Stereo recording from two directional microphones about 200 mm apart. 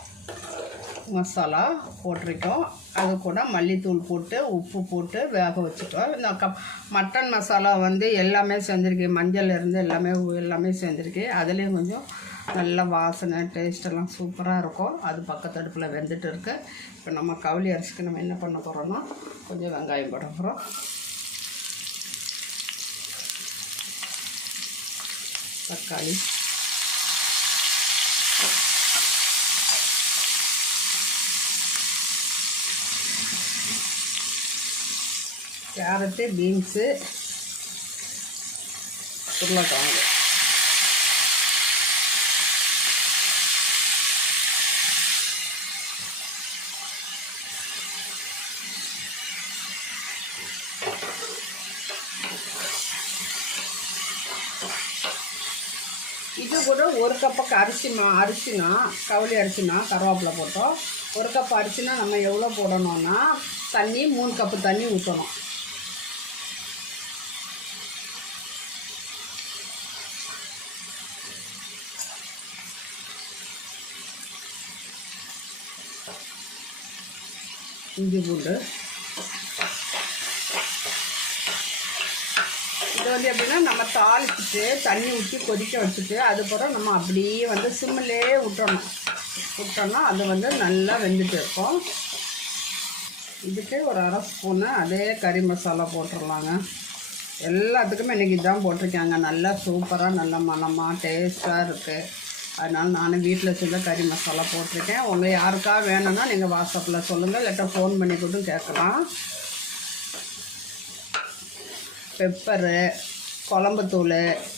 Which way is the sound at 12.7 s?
55° left (ahead or behind).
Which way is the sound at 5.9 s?
50° left (ahead or behind).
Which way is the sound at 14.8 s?
50° left (ahead or behind).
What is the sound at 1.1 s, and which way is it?
Speech, 50° left (ahead or behind).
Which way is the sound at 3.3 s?
50° left (ahead or behind).